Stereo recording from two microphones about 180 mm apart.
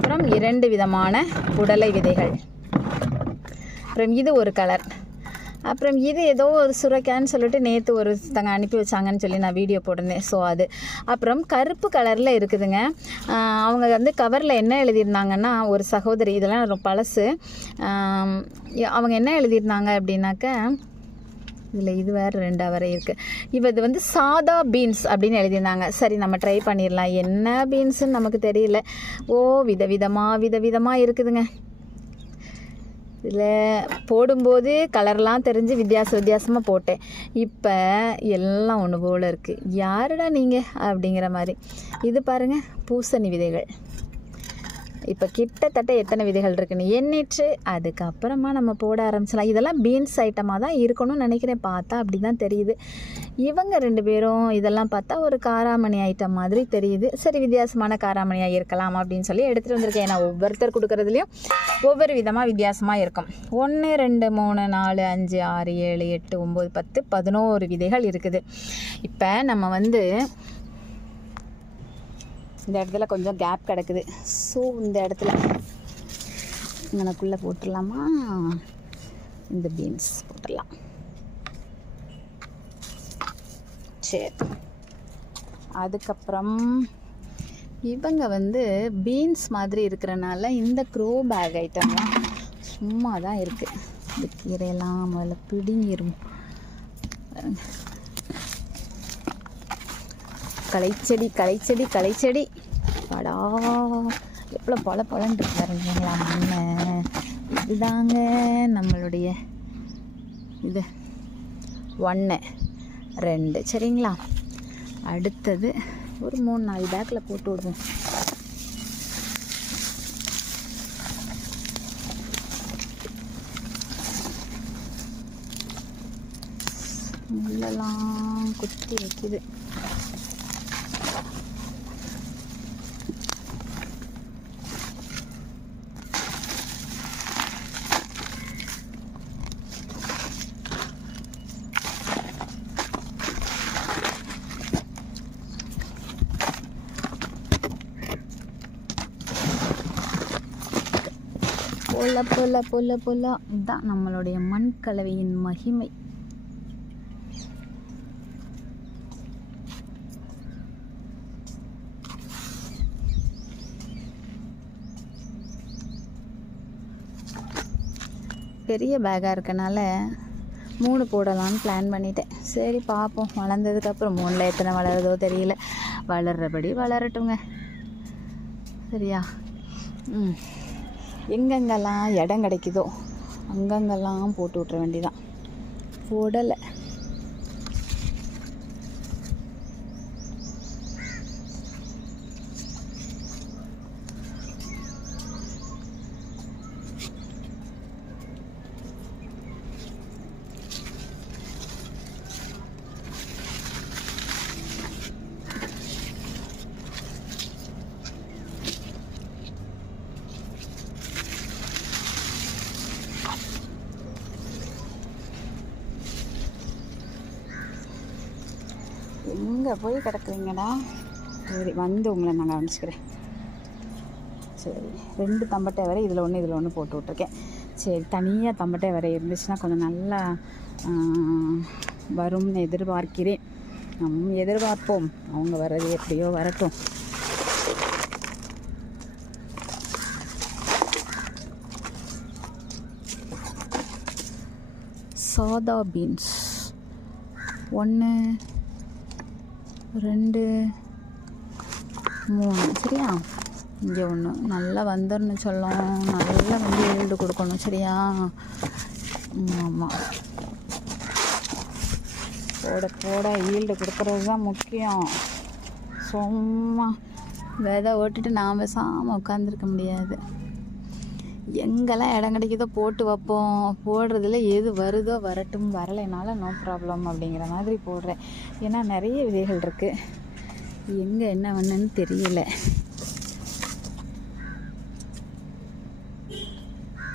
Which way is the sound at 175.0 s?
35° left (ahead or behind).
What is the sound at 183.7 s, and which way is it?
Speech, 5° left (ahead or behind).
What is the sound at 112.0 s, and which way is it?
A woman's voice, 10° left (ahead or behind).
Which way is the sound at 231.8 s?
Centre (ahead or behind).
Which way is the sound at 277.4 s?
25° left (ahead or behind).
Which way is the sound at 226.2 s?
5° left (ahead or behind).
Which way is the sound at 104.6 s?
15° left (ahead or behind).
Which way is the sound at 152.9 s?
45° left (ahead or behind).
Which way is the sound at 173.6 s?
25° left (ahead or behind).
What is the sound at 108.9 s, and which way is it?
Speech, 50° left (ahead or behind).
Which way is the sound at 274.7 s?
40° left (ahead or behind).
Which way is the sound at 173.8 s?
15° left (ahead or behind).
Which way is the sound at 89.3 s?
20° left (ahead or behind).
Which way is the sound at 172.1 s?
30° left (ahead or behind).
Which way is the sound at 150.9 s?
25° left (ahead or behind).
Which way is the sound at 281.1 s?
25° left (ahead or behind).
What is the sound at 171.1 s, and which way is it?
Speech, 15° left (ahead or behind).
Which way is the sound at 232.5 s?
10° left (ahead or behind).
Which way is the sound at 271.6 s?
20° left (ahead or behind).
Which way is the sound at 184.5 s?
Centre (ahead or behind).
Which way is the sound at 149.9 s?
20° right (ahead or behind).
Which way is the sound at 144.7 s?
20° left (ahead or behind).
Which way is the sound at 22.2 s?
5° left (ahead or behind).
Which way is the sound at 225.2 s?
10° left (ahead or behind).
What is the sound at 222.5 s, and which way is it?
Speech, centre (ahead or behind).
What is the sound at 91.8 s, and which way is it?
Speech, 40° right (ahead or behind).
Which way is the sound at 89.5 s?
Centre (ahead or behind).